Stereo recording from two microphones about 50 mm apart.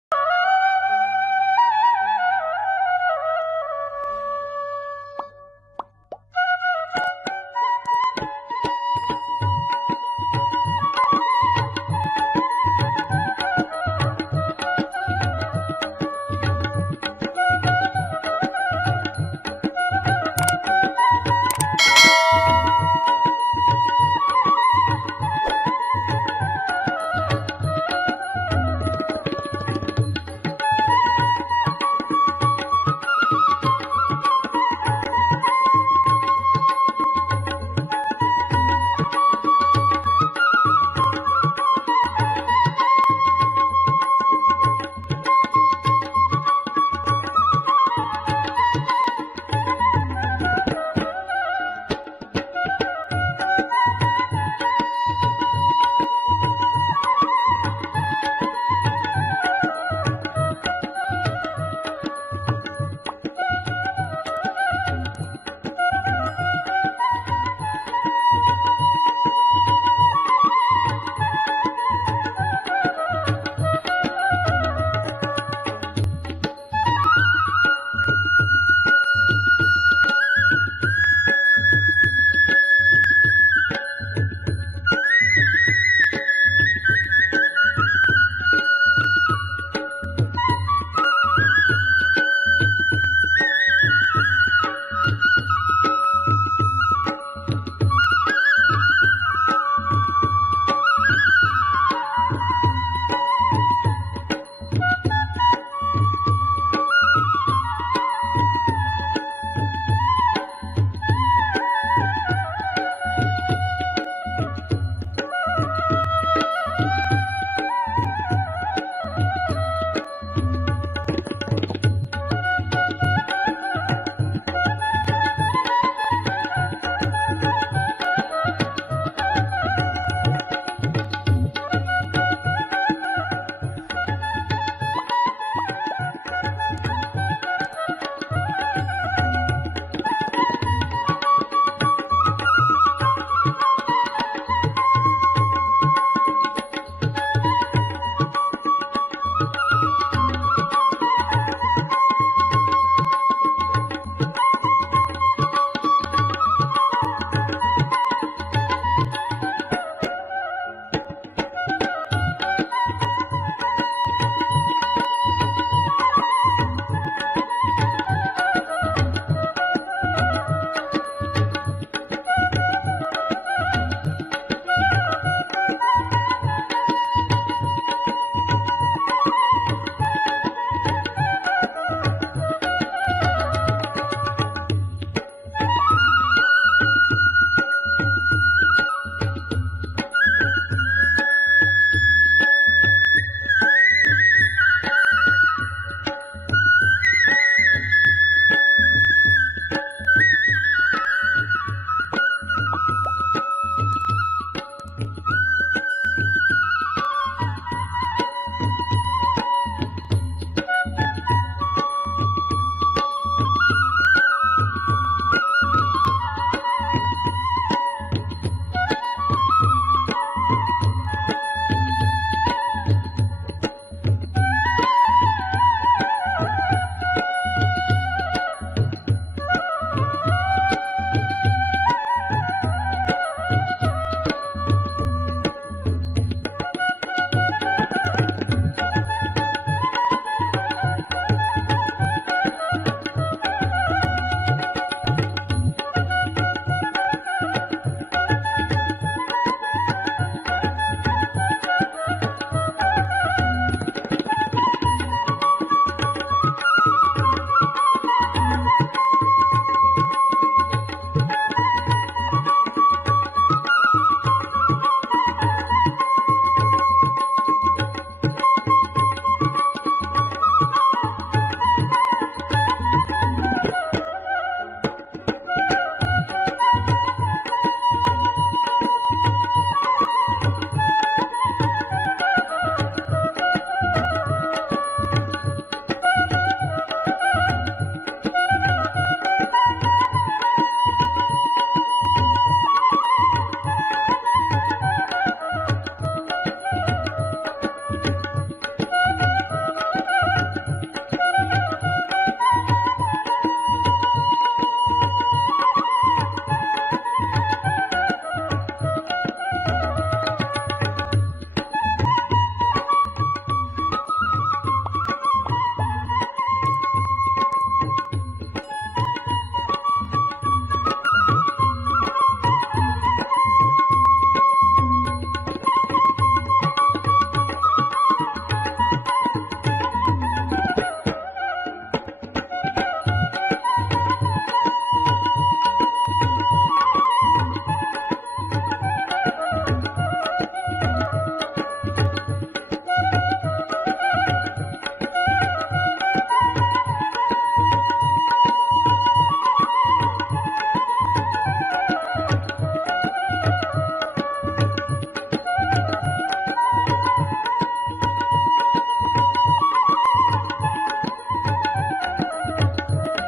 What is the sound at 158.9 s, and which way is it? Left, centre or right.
Music, left.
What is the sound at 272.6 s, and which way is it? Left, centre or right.
Music, left.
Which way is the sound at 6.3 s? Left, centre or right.
Left.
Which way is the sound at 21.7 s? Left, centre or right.
Centre.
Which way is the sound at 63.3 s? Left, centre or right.
Left.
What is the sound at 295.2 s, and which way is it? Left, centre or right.
Music, left.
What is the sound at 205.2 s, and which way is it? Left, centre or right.
Music, left.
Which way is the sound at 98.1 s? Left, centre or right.
Left.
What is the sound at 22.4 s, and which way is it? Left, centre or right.
Bell, left.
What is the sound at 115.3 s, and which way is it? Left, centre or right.
Music, left.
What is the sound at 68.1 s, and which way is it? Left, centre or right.
Music, left.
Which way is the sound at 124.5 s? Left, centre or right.
Left.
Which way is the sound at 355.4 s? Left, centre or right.
Left.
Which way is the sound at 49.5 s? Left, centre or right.
Left.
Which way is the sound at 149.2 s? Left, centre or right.
Left.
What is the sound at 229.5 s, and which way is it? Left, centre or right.
Music, left.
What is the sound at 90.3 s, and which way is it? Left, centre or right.
Music, left.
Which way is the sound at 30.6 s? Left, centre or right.
Left.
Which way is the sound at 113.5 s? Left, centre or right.
Left.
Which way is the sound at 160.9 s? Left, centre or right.
Left.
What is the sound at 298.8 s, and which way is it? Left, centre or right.
Music, left.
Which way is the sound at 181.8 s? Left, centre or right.
Left.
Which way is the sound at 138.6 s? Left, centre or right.
Left.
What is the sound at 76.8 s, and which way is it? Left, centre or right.
Music, left.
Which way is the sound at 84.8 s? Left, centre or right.
Left.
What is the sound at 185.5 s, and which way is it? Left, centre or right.
Music, left.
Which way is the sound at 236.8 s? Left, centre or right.
Left.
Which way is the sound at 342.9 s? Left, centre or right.
Left.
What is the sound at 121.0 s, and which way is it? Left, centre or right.
Tabla, left.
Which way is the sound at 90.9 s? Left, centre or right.
Left.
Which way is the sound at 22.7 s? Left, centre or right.
Left.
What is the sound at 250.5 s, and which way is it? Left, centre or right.
Music, left.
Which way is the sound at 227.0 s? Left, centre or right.
Left.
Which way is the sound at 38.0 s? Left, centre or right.
Left.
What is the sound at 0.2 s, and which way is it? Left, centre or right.
Music, left.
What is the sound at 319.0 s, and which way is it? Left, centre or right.
Music, left.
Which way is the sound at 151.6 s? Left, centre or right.
Left.